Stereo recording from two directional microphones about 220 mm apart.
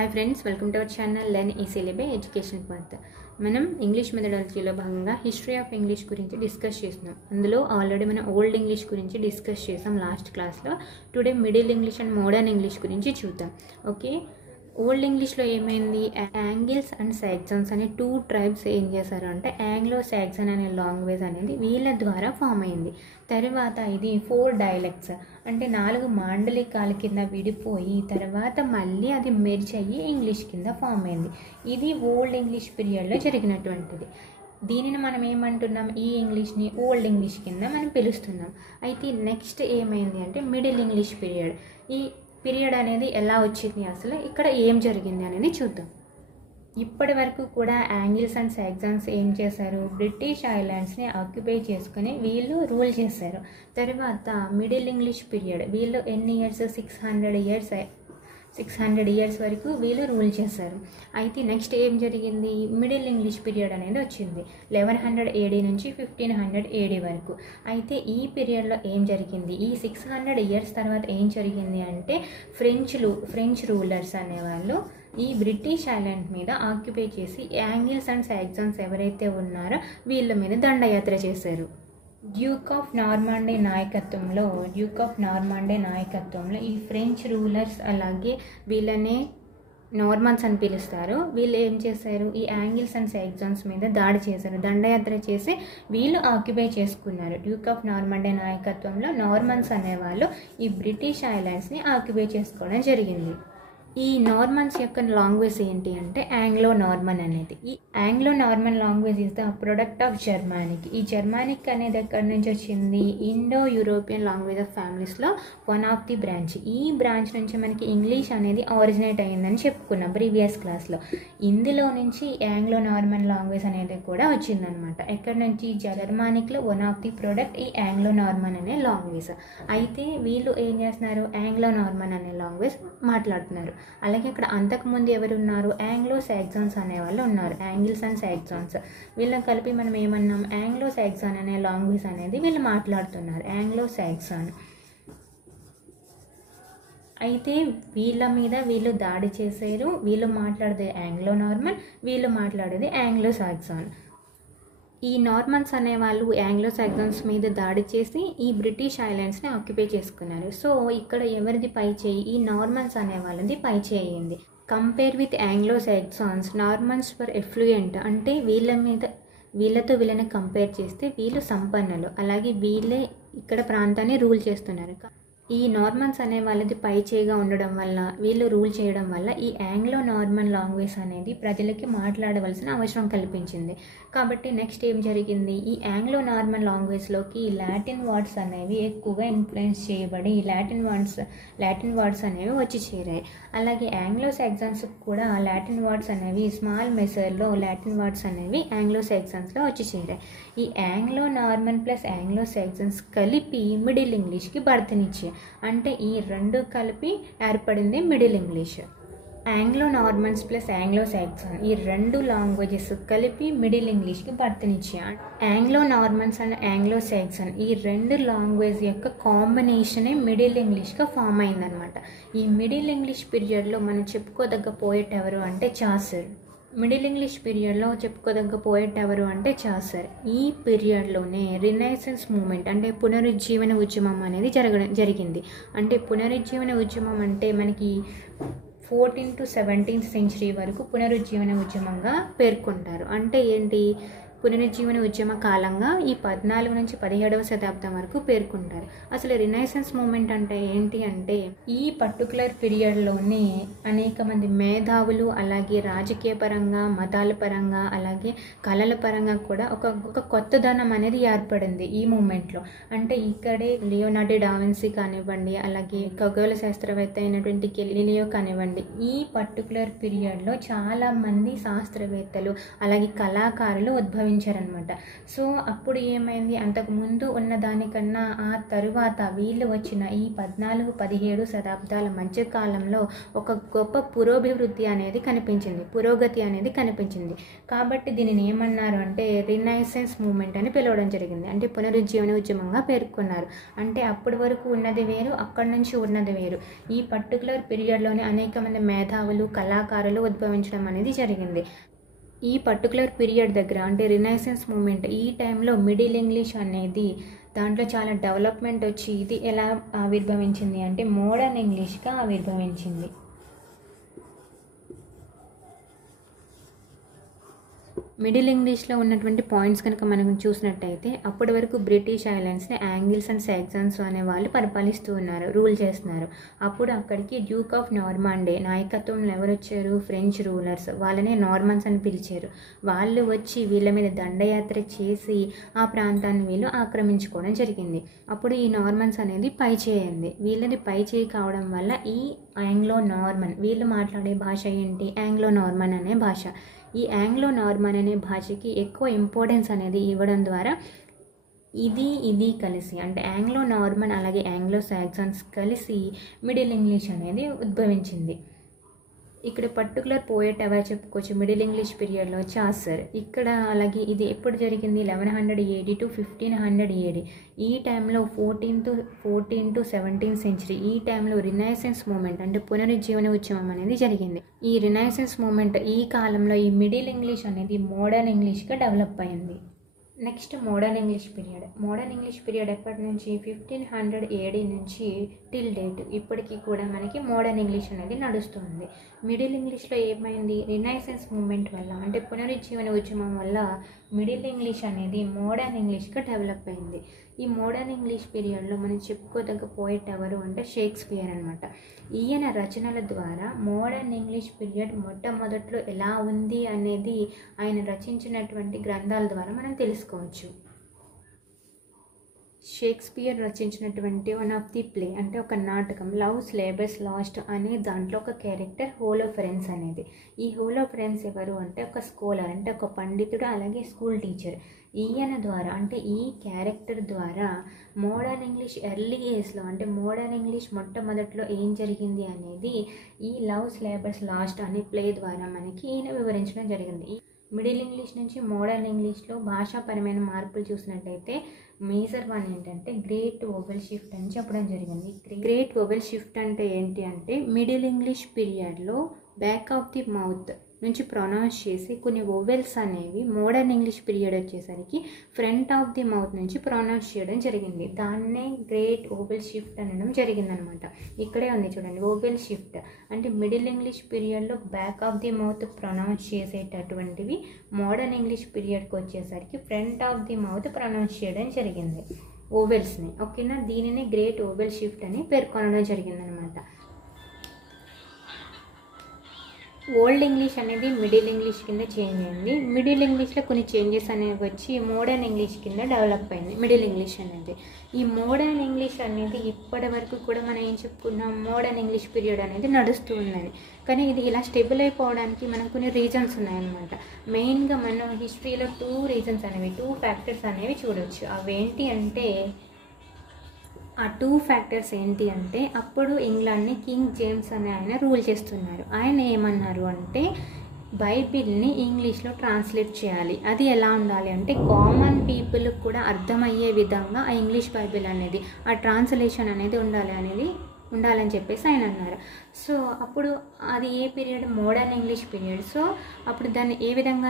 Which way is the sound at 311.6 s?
35° right (ahead or behind).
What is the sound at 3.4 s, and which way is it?
A woman's voice, 50° right (ahead or behind).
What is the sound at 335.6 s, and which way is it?
A woman's voice, 55° right (ahead or behind).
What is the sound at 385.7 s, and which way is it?
A woman's voice, 45° right (ahead or behind).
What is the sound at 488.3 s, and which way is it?
A woman's voice, 40° right (ahead or behind).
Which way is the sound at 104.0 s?
55° right (ahead or behind).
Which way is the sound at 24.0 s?
45° right (ahead or behind).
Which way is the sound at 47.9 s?
50° right (ahead or behind).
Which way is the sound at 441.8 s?
50° right (ahead or behind).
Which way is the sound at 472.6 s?
50° right (ahead or behind).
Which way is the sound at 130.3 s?
50° right (ahead or behind).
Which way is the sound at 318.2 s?
55° right (ahead or behind).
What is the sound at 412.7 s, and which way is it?
A woman's voice, 50° right (ahead or behind).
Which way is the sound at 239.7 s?
50° right (ahead or behind).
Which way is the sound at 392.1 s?
45° right (ahead or behind).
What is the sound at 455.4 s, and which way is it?
A woman's voice, 50° right (ahead or behind).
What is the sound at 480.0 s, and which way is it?
A woman's voice, 45° right (ahead or behind).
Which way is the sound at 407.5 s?
50° right (ahead or behind).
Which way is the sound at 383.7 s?
45° right (ahead or behind).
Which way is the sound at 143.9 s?
50° right (ahead or behind).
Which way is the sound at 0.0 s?
45° right (ahead or behind).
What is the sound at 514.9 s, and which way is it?
A woman's voice, 35° right (ahead or behind).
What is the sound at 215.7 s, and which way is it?
A woman's voice, 50° right (ahead or behind).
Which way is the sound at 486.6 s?
50° right (ahead or behind).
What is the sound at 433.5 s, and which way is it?
A woman's voice, 40° right (ahead or behind).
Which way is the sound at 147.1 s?
50° right (ahead or behind).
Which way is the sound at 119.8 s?
45° right (ahead or behind).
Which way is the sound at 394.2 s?
35° right (ahead or behind).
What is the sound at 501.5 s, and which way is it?
A woman's voice, 45° right (ahead or behind).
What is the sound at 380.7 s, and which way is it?
A woman's voice, 45° right (ahead or behind).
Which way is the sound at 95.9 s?
45° right (ahead or behind).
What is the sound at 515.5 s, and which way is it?
A woman's voice, 50° right (ahead or behind).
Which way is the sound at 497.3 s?
50° right (ahead or behind).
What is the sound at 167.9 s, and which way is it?
A woman's voice, 55° right (ahead or behind).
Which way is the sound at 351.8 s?
55° right (ahead or behind).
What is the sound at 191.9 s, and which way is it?
A woman's voice, 45° right (ahead or behind).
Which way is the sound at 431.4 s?
50° right (ahead or behind).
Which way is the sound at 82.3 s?
45° right (ahead or behind).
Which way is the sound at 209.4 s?
55° right (ahead or behind).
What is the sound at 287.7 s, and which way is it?
A woman's voice, 45° right (ahead or behind).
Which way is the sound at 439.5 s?
45° right (ahead or behind).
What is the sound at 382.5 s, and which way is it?
A woman's voice, 45° right (ahead or behind).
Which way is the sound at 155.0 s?
55° right (ahead or behind).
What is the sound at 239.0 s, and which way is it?
A woman's voice, 50° right (ahead or behind).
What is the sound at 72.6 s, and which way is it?
A woman's voice, 50° right (ahead or behind).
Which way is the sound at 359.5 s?
55° right (ahead or behind).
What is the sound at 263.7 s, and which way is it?
A woman's voice, 50° right (ahead or behind).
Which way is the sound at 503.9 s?
55° right (ahead or behind).